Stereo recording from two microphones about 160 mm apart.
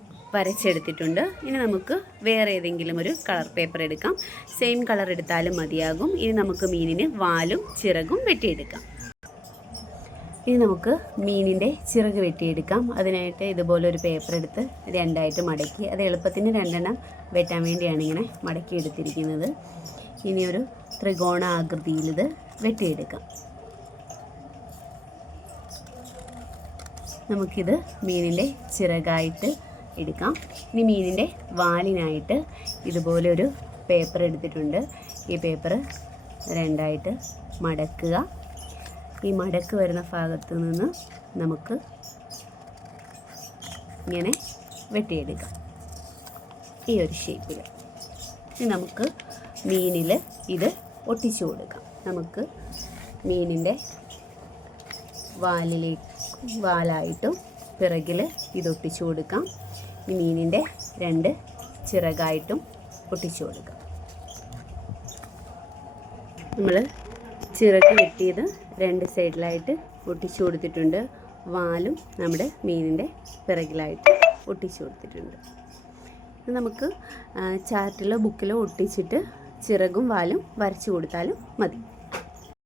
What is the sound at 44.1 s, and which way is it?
Speech, 10° right (ahead or behind).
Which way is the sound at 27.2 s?
15° right (ahead or behind).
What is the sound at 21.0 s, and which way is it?
A woman's voice, 20° right (ahead or behind).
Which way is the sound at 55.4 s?
20° right (ahead or behind).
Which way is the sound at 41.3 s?
15° right (ahead or behind).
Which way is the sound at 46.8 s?
15° right (ahead or behind).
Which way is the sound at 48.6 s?
5° right (ahead or behind).